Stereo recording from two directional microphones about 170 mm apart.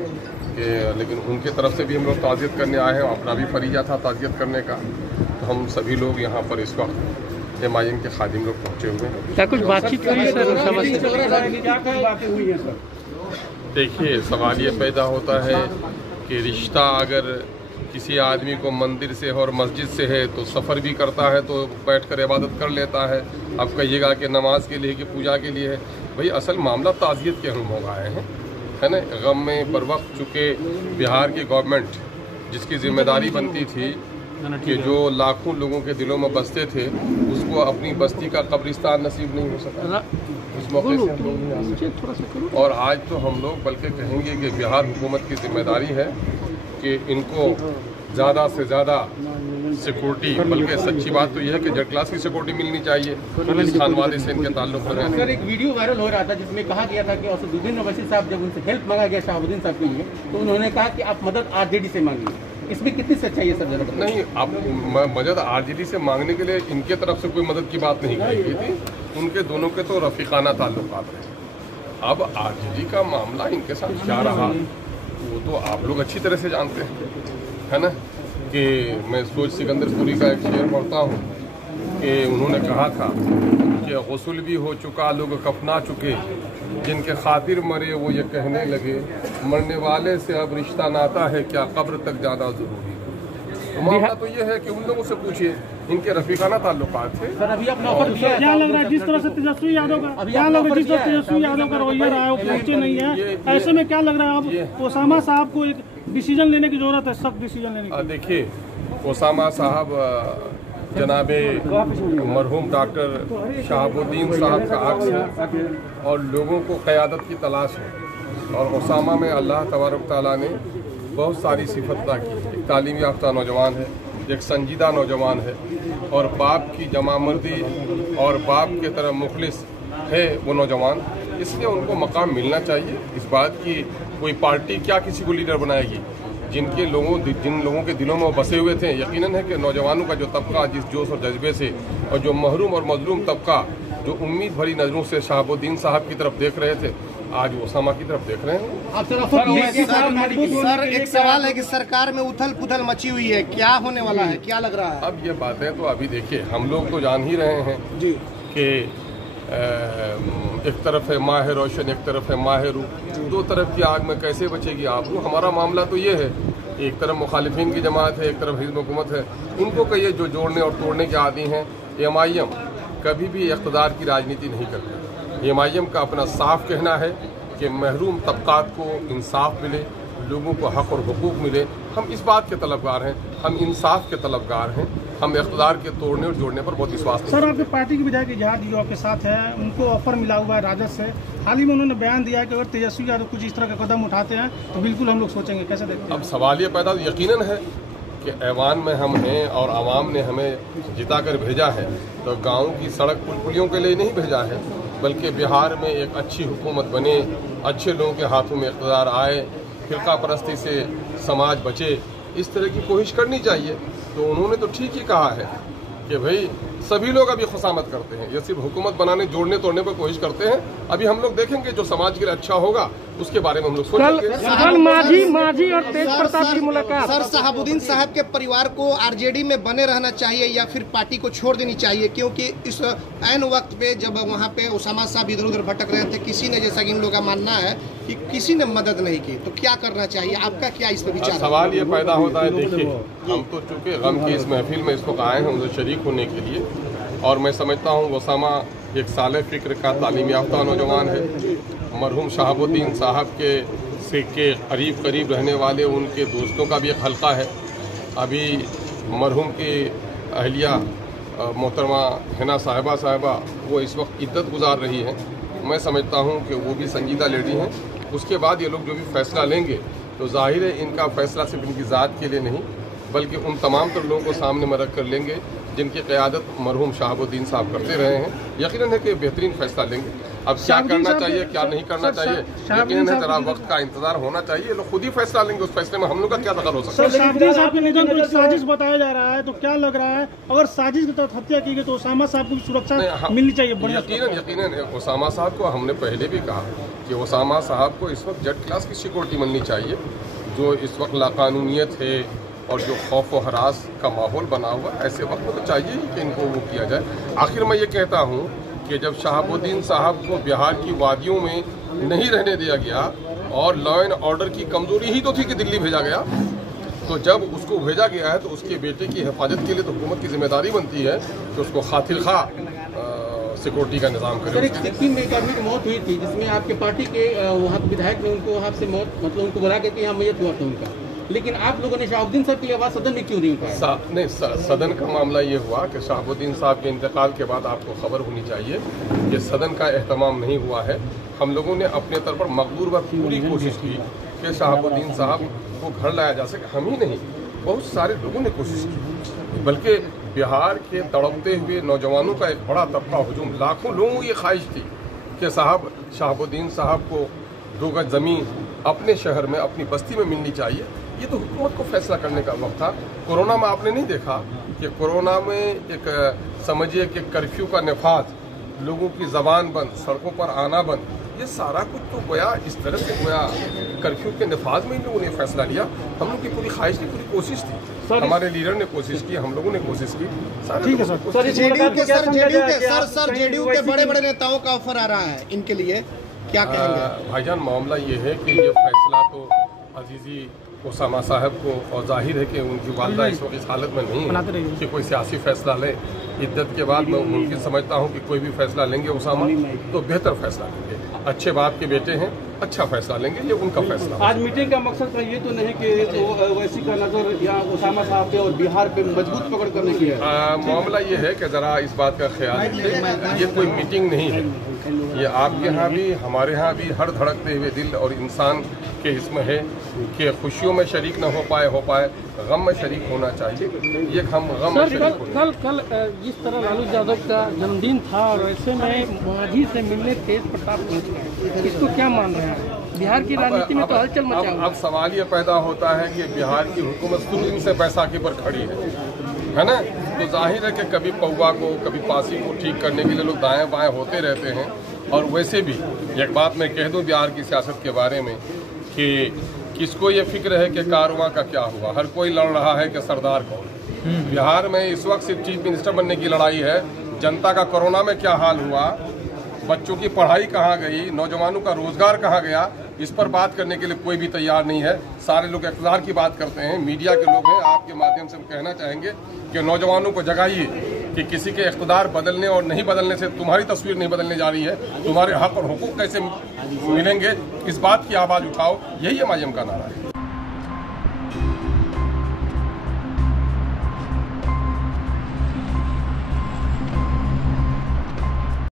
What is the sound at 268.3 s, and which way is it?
A man's voice, 5° right (ahead or behind).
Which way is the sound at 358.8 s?
10° right (ahead or behind).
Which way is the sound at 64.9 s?
5° right (ahead or behind).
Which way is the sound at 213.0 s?
5° right (ahead or behind).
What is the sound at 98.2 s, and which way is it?
A man's voice, 45° left (ahead or behind).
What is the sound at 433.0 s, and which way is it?
Speech, 55° right (ahead or behind).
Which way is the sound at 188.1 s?
65° left (ahead or behind).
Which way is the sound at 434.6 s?
10° right (ahead or behind).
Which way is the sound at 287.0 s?
50° left (ahead or behind).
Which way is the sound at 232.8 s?
40° left (ahead or behind).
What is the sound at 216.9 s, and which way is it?
A man's voice, centre (ahead or behind).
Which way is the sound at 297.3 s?
5° right (ahead or behind).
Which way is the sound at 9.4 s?
Centre (ahead or behind).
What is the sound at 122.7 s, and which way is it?
Speech, 20° right (ahead or behind).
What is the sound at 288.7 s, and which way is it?
Speech, 55° left (ahead or behind).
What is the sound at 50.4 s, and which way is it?
A man's voice, 10° right (ahead or behind).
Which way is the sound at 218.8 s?
5° right (ahead or behind).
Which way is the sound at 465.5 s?
10° right (ahead or behind).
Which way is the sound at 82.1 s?
5° right (ahead or behind).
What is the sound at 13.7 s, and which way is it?
Speech, 10° right (ahead or behind).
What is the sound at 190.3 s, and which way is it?
Speech, 55° left (ahead or behind).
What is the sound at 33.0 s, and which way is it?
A man's voice, 5° right (ahead or behind).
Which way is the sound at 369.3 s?
10° right (ahead or behind).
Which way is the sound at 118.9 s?
20° right (ahead or behind).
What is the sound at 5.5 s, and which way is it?
Speech, centre (ahead or behind).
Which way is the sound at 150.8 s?
35° left (ahead or behind).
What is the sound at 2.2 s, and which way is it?
Speech, centre (ahead or behind).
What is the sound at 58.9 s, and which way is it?
Speech, 15° left (ahead or behind).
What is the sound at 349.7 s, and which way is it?
A man's voice, 10° right (ahead or behind).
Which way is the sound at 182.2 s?
10° right (ahead or behind).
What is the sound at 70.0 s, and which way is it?
A man's voice, 20° right (ahead or behind).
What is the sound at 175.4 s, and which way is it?
A man's voice, 10° right (ahead or behind).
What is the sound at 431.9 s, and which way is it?
Speech, 65° right (ahead or behind).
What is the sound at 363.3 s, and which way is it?
A man's voice, 10° right (ahead or behind).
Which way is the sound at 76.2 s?
10° right (ahead or behind).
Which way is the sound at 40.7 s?
5° left (ahead or behind).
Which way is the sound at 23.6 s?
10° right (ahead or behind).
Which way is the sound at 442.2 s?
5° right (ahead or behind).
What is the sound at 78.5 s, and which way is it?
Speech, centre (ahead or behind).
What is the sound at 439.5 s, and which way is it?
A man's voice, 5° right (ahead or behind).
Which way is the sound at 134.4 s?
5° right (ahead or behind).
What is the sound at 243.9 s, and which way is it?
A man's voice, 10° right (ahead or behind).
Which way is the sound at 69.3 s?
15° right (ahead or behind).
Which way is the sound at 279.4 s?
5° right (ahead or behind).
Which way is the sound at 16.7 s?
10° right (ahead or behind).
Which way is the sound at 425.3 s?
30° right (ahead or behind).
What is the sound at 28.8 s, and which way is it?
A man's voice, 5° right (ahead or behind).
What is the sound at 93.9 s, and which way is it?
Speech, 25° right (ahead or behind).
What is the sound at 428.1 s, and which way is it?
Speech, 40° right (ahead or behind).